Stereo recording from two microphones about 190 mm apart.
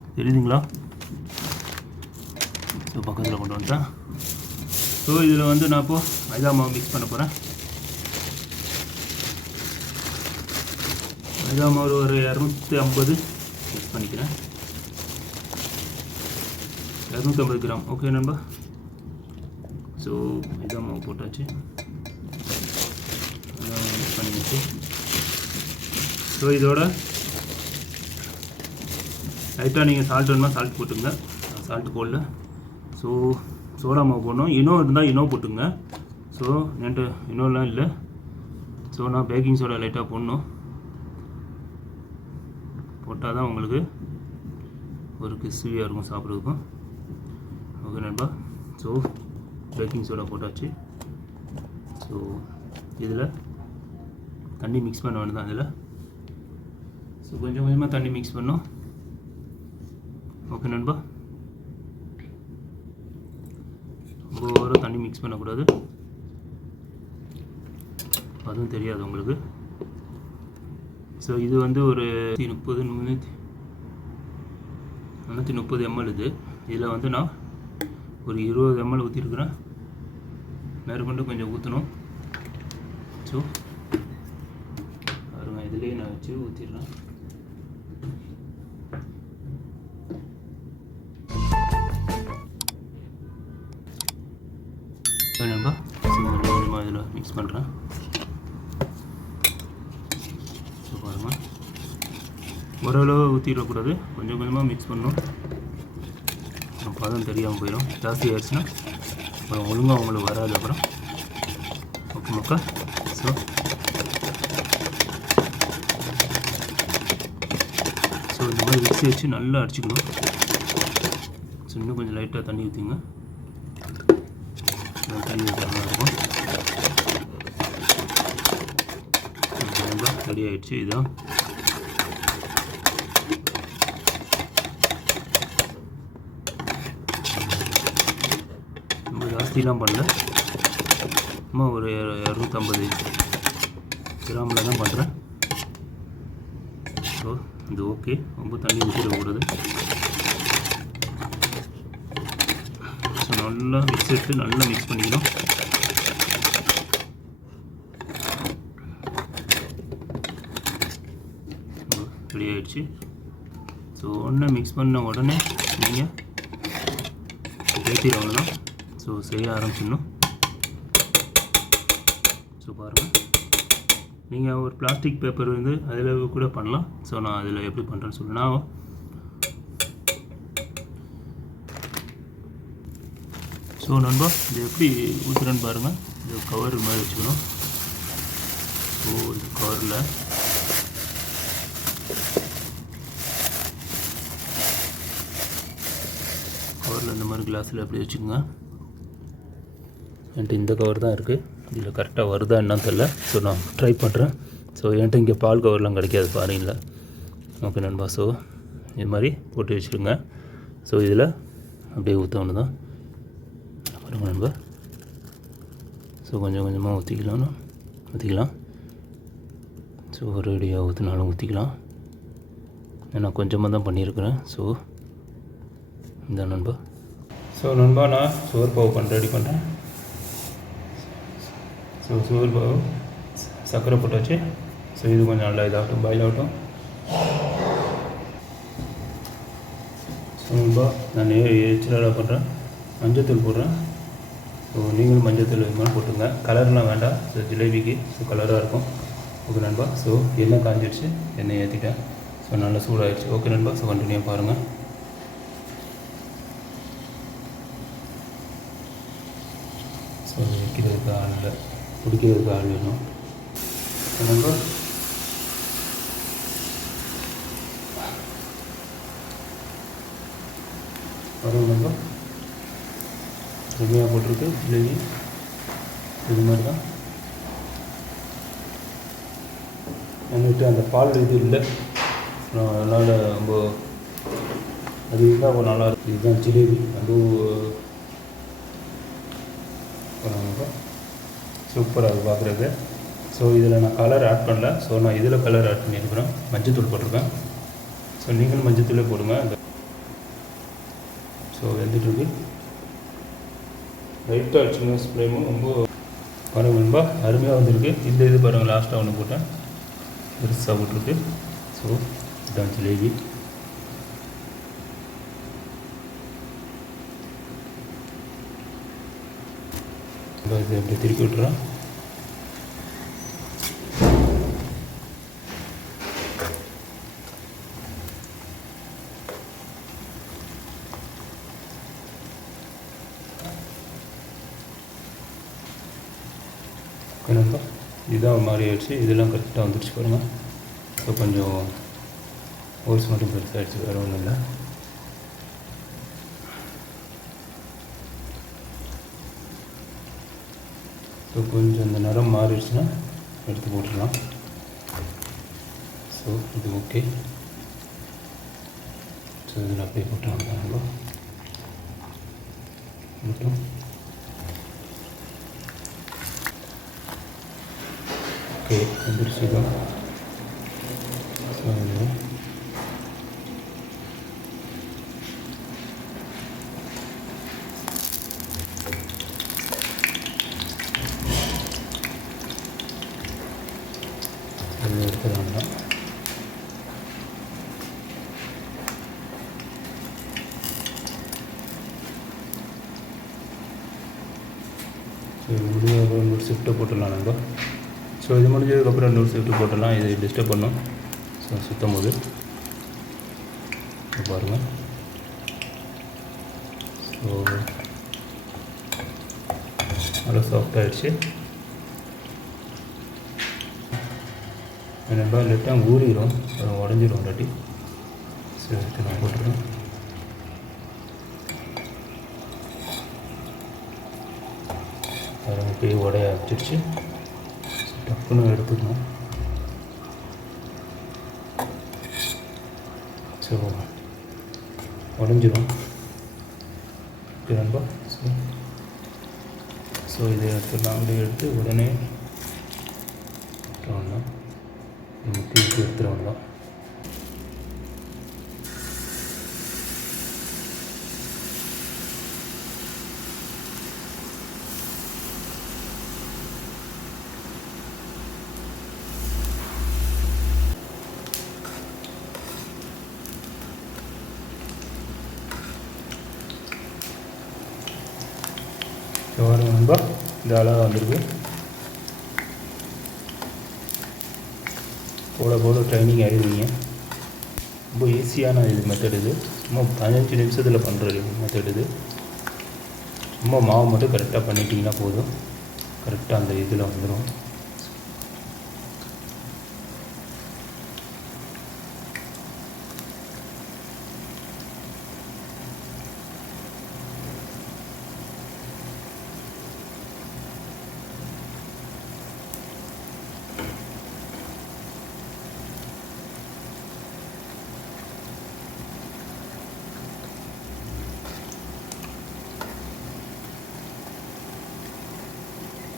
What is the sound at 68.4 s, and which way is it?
Speech, 5° right (ahead or behind).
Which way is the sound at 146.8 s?
5° right (ahead or behind).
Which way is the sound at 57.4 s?
5° left (ahead or behind).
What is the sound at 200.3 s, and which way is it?
Speech, 25° right (ahead or behind).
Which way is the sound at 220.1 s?
5° right (ahead or behind).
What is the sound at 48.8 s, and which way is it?
Speech, 15° right (ahead or behind).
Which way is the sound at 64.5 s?
5° right (ahead or behind).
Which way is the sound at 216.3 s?
Centre (ahead or behind).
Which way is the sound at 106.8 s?
Centre (ahead or behind).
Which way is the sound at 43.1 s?
Centre (ahead or behind).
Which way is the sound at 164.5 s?
5° right (ahead or behind).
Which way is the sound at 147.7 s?
Centre (ahead or behind).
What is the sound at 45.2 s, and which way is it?
Speech, 5° right (ahead or behind).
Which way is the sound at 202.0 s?
5° right (ahead or behind).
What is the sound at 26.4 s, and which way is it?
Speech, 5° left (ahead or behind).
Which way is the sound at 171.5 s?
5° left (ahead or behind).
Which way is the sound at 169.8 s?
5° right (ahead or behind).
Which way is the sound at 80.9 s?
Centre (ahead or behind).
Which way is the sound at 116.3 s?
Centre (ahead or behind).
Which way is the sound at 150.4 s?
5° left (ahead or behind).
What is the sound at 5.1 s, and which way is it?
Speech, 5° left (ahead or behind).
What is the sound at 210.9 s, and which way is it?
Speech, 10° right (ahead or behind).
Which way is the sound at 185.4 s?
Centre (ahead or behind).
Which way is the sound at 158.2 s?
10° right (ahead or behind).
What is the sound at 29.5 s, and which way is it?
Speech, 10° left (ahead or behind).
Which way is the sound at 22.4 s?
30° left (ahead or behind).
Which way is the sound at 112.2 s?
5° right (ahead or behind).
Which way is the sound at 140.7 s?
5° right (ahead or behind).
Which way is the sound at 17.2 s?
Centre (ahead or behind).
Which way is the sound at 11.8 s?
15° left (ahead or behind).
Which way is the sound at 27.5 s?
30° left (ahead or behind).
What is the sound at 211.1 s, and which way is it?
Speech, 10° right (ahead or behind).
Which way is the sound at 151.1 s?
Centre (ahead or behind).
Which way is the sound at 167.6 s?
Centre (ahead or behind).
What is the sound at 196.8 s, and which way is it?
Speech, 10° right (ahead or behind).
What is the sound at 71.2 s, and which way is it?
Speech, 5° right (ahead or behind).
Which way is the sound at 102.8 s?
Centre (ahead or behind).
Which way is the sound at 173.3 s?
5° left (ahead or behind).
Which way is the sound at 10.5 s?
20° left (ahead or behind).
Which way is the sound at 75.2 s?
Centre (ahead or behind).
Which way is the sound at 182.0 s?
20° left (ahead or behind).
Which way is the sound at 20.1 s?
5° left (ahead or behind).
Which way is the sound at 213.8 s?
5° right (ahead or behind).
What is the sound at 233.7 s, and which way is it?
Speech, 5° left (ahead or behind).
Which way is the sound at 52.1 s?
25° right (ahead or behind).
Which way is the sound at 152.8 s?
Centre (ahead or behind).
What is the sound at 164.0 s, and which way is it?
Speech, 10° right (ahead or behind).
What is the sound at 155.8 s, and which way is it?
Sewing machine, centre (ahead or behind).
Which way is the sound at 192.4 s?
10° right (ahead or behind).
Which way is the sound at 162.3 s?
5° right (ahead or behind).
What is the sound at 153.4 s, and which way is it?
Speech, 5° right (ahead or behind).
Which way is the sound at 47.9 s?
10° right (ahead or behind).